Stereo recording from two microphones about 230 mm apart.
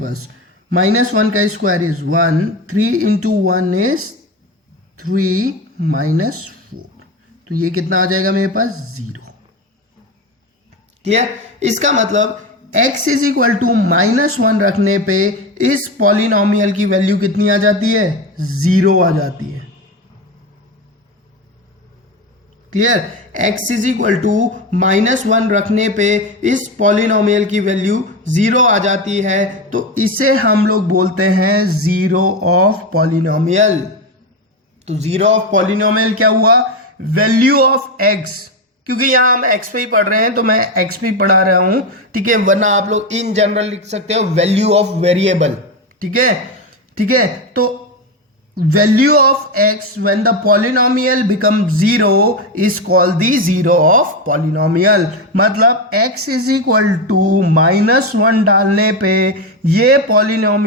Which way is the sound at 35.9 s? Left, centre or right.
Right.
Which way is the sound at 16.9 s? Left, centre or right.
Right.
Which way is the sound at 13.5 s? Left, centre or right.
Right.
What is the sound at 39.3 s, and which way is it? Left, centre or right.
Speech, right.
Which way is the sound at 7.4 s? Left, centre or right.
Right.